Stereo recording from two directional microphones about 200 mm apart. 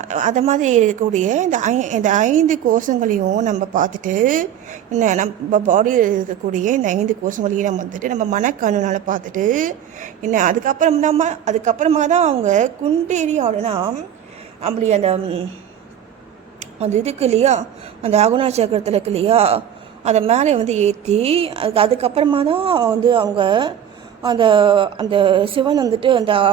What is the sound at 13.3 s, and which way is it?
A woman's voice, 35° right (ahead or behind).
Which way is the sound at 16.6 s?
35° right (ahead or behind).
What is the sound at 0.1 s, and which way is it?
A woman's voice, 35° right (ahead or behind).